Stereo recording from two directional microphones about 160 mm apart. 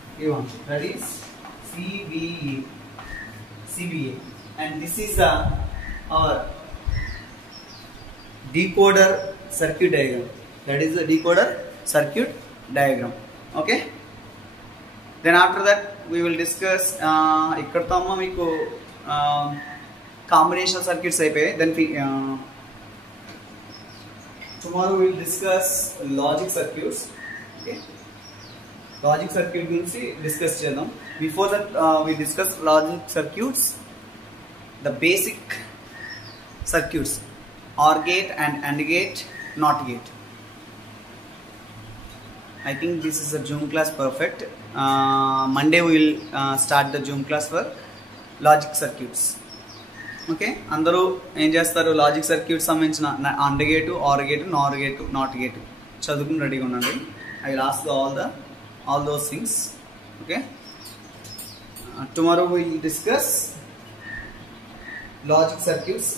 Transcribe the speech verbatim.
A one, that is C B A, C B A, and this is a, our decoder circuit diagram. That is the decoder circuit diagram. Okay. Then after that we will discuss. Uh, ikkada amma meeku uh, combinational circuits aipayi. Then uh, tomorrow we will discuss logic circuits. Okay. Logic circuit gurinchi discuss chedam. Before that uh, we discuss logic circuits, the basic circuits, OR gate and AND gate, NOT gate. I think this is a Zoom class perfect. Uh, Monday we will uh, start the Zoom class for logic circuits. Okay, andaru em chestaru logic circuits sambandhinchina AND gate, OR gate, NOR gate, NOT gate chadukuni ready ga undandi. I will ask all the all those things. Okay. Uh, tomorrow we will discuss logic circuits.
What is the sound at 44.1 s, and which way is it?
Speech, 5° right (ahead or behind).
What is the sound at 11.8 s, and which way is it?
A man's voice, centre (ahead or behind).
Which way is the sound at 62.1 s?
15° right (ahead or behind).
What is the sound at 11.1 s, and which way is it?
A man's voice, 20° right (ahead or behind).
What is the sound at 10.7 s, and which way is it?
A man's voice, 40° right (ahead or behind).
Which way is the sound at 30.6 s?
40° right (ahead or behind).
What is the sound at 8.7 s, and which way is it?
A man's voice, 90° right.